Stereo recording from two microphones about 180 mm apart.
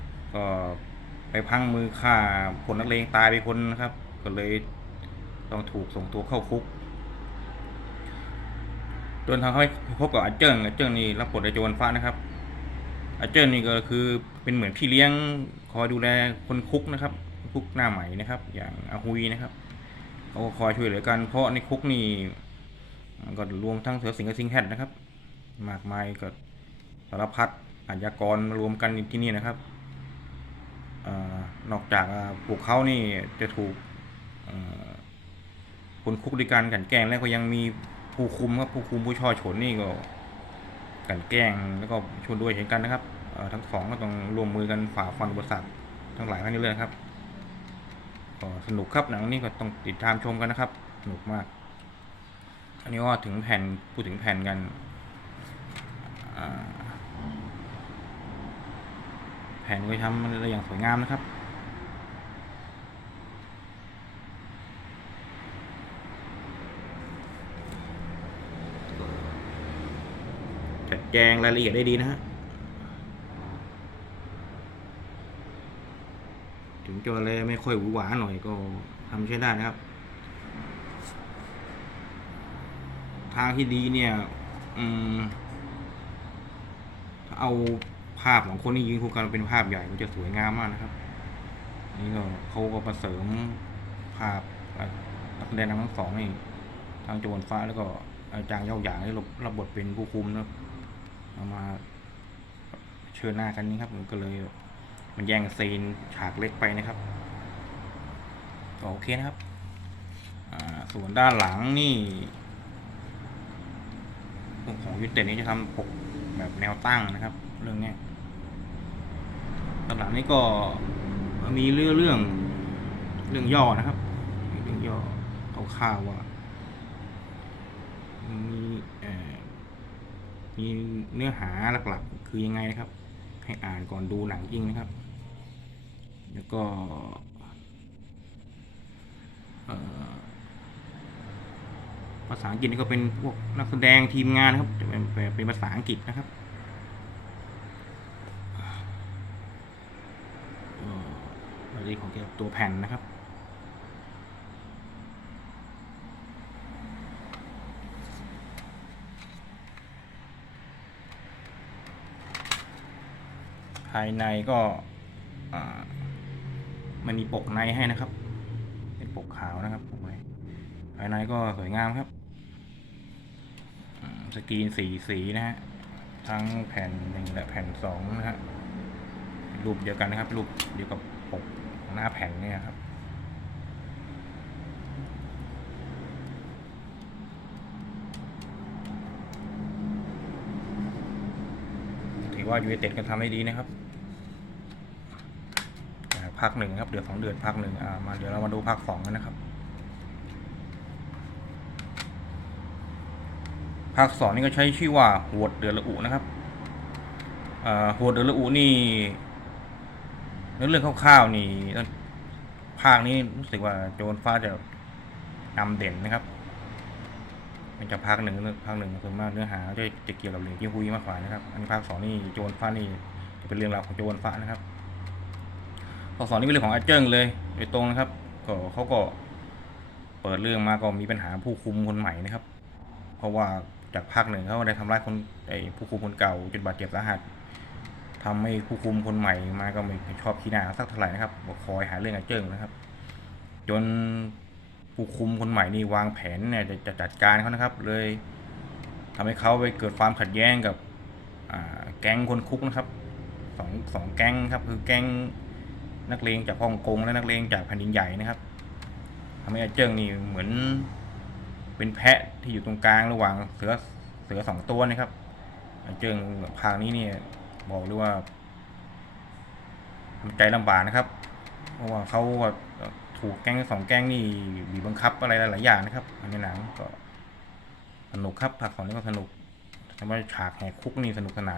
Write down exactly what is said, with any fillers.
ก็ไปพังมือฆ่าพลนักเลงตายไปคนนะครับก็เลยต้องถูกส่งตัวเข้าคุกจนทางเขาพบกับอาเจิ้งอาเจิ้งนี่รับบทโดยโจวันฟ้านะครับอาเจิ้งนี่ก็คือเป็นเหมือนพี่เลี้ยงคอยดูแลคนคุกนะครับคุกหน้าใหม่นะครับอย่างอาฮุยนะครับเขาก็คอยช่วยเหลือกันเพราะในคุกนี่ก็รวมทั้งเสือสิงห์กับสิงห์แฮดนะครับมากมายก็สารพัดอาชญากรมารวมกันที่นี่นะครับนอกจากพวกเขานี่จะถูกคนคุกด้วยการกลั่นแกล้งแล้วก็ยังมีผู้คุมครับผู้คุมผู้ช่อฉนนี่ก็กลั่นแกล้งแล้วก็ชวนด้วยเห็นกันนะครับทั้งสองก็ต้องร่วมมือกันฝ่าฟันอุปสรรคทั้งหลายทั้งนี้เลยครับก็สนุกครับหนังนี้ก็ต้องติดตามชมกันนะครับสนุกมากอันนี้ก็ถึงแผ่นพูดถึงแผ่นกันแผ่นก็ทำมันอย่างสวยงามนะครับจัดแจงรายละเอียดได้ดีนะฮะถึงจะเลยไม่ค่อยหวือหวาหน่อยก็ทำใช้ได้นะครับทางที่ดีเนี่ยอืมเอาภาพของคนที่ยืนคู่กันเป็นภาพใหญ่มันจะสวยงามมากนะครับนี่ก็เขาก็มาเสริมภาพนักแสดงทั้งสองนี่ทางโจวันฟ้าแล้วก็อาจารย์เย้าหยางที่รับบทเป็นผู้คุมนะเอามาเชิญหน้ากันนี้ครับมันก็เลยมันแย่งซีนฉากเล็กไปนะครับโอเคนะครับส่วนด้านหลังนี่ของยูเต็ดนี้จะทำปกแบบแนวตั้งนะครับเรื่องนี้ด้านหลังนี้ก็มีเรื่องเรื่องเรื่องย่อนะครับเรื่องย่อคร่าวๆว่ามีมีเนื้อหาหลักๆคือยังไงนะครับให้อ่านก่อนดูหนังจริงนะครับแล้วก็ภาษาอังกฤษนี่ก็เป็นพวกนักแสดงทีมงานนะครับจะเป็นเป็นภาษาอังกฤษนะครับรายละเอียดของตัวแผ่นนะครับภายในก็มันมีปกในให้นะครับเป็นปกขาวนะครับปกในภายในก็สวยงามครับสกรีนสีสีนะฮะทั้งแผ่นหนึ่งและแผ่นสองนะฮะรูปเดียวกันนะครับรูปเดียวกับปกหน้าแผ่นเนี่ยครับถือว่ายูไนเต็ดก็ทำได้ดีนะครับภาคหนึ่งครับเดือนสองเดือนภาคหนึ่งอ่ามาเดี๋ยวเรามาดูภาคสองกันนะครับภาคสองนี่ก็ใช้ชื่อว่าหวดเดือดละอุนะครับอ่าหวดเดือดละอุนี่เนื้อเรื่องคร่าวๆนี่ภาคนี้รู้สึกว่าโจวันฟ้าจะนำเด่นนะครับเป็นจากภาคหนึ่งภาคหนึ่งส่วนมากเนื้อหาจะจะเกี่ยวกับเรื่องที่ฮุยมากกว่านะครับอันนี้ภาคสองนี่โจวันฟ้านี่จะเป็นเรื่องราวของโจวันฟ้านะครับภาคสองนี่เป็นเรื่องของอาเจิ้งเลยโดยตรงนะครับก็เขาก็เปิดเรื่องมาก็มีปัญหาผู้คุมคนใหม่นะครับเพราะว่าจากภาคหนึ่งเขาได้ทำร้ายคนไอ้ผู้คุมคนเก่าจนบาดเจ็บสาหัสทำให้ผู้คุมคนใหม่มาก็ไม่ชอบขี้หน้าสักเท่าไหร่นะครับบอกคอยหาเรื่องอาเจิ้งนะครับจนผู้คุมคนใหม่นี่วางแผนเนี่ยจะจะจัดการเขานะครับเลยทำให้เขาไปเกิดความขัดแย้งกับแก๊งคนคุกนะครับสองสองแก๊งครับคือแก๊งนักเลงจากฮ่องกงและนักเลงจากแผ่นดินใหญ่นะครับทำให้อาเจิ้งนี่เหมือนเป็นแพะที่อยู่ตรงกลางระหว่างเสือเสือสองตัวนะครับอาเจิ้งภาคนี้เนี่ยบอกเลยว่าทำใจลำบากนะครับเพราะว่าเขาถูกแก๊งสองแก๊งนี่บีบบังคับอะไรหลายอย่างนะครับอันนี้หนังก็สนุกครับภาคสองนี้ก็สนุกแต่ว่าฉากแหกคุกนี่สนุกสนาน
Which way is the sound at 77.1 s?
10° left (ahead or behind).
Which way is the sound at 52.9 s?
5° left (ahead or behind).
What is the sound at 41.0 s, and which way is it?
Speech, 10° left (ahead or behind).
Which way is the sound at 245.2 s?
15° left (ahead or behind).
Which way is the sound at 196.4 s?
10° left (ahead or behind).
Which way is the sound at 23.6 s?
10° left (ahead or behind).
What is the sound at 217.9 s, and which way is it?
Speech, 15° left (ahead or behind).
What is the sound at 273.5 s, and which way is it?
Speech, 15° left (ahead or behind).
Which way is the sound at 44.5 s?
5° left (ahead or behind).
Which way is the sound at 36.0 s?
10° left (ahead or behind).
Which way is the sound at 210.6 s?
10° left (ahead or behind).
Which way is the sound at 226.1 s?
15° left (ahead or behind).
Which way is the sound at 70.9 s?
15° left (ahead or behind).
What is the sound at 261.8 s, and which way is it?
Speech, 15° left (ahead or behind).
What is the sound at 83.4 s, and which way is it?
Speech, 10° left (ahead or behind).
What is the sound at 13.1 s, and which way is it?
A man's voice, 10° left (ahead or behind).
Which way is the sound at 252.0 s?
15° left (ahead or behind).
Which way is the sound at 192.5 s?
10° left (ahead or behind).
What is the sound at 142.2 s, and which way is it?
Speech, 10° left (ahead or behind).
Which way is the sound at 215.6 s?
15° left (ahead or behind).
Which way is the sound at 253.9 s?
15° left (ahead or behind).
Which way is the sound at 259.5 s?
15° left (ahead or behind).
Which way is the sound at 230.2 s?
15° left (ahead or behind).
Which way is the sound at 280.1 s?
15° left (ahead or behind).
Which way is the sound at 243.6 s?
10° left (ahead or behind).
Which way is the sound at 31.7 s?
10° left (ahead or behind).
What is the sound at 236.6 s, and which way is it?
Speech, 15° left (ahead or behind).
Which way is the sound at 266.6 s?
15° left (ahead or behind).